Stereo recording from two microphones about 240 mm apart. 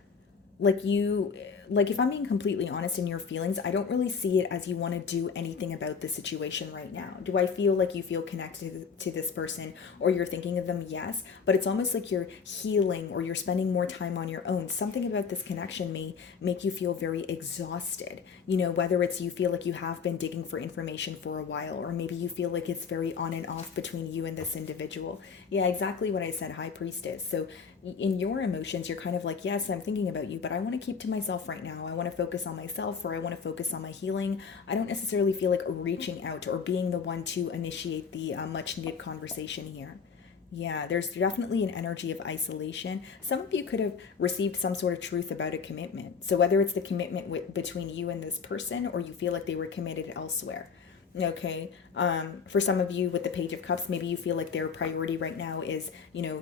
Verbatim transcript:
Like you, like if I'm being completely honest in your feelings, I don't really see it as you want to do anything about the situation right now. Do I feel like you feel connected to this person or you're thinking of them? Yes, but it's almost like you're healing or you're spending more time on your own. Something about this connection may make you feel very exhausted. You know, whether it's you feel like you have been digging for information for a while, or maybe you feel like it's very on and off between you and this individual. Yeah, exactly what I said, High Priestess. So in your emotions, you're kind of like, yes, I'm thinking about you, but I want to keep to myself right now. I want to focus on myself, or I want to focus on my healing. I don't necessarily feel like reaching out or being the one to initiate the uh, much needed conversation here. Yeah, there's definitely an energy of isolation. Some of you could have received some sort of truth about a commitment. So whether it's the commitment with, between you and this person, or you feel like they were committed elsewhere. Okay. Um, for some of you with the Page of Cups, maybe you feel like their priority right now is, you know,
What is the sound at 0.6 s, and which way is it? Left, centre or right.
Speech, left.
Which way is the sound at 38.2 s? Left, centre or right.
Left.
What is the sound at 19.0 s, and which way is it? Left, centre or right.
Speech, left.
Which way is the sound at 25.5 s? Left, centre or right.
Left.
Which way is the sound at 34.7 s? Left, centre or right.
Left.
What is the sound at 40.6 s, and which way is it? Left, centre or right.
Speech, left.